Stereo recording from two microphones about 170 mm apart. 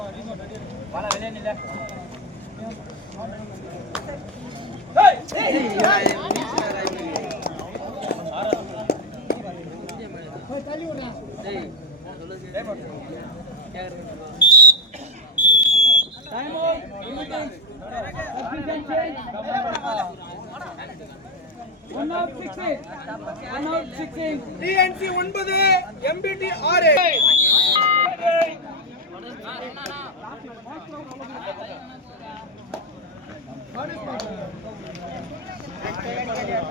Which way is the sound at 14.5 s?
60° right (ahead or behind).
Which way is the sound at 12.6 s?
15° right (ahead or behind).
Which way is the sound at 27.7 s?
35° right (ahead or behind).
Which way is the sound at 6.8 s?
60° left (ahead or behind).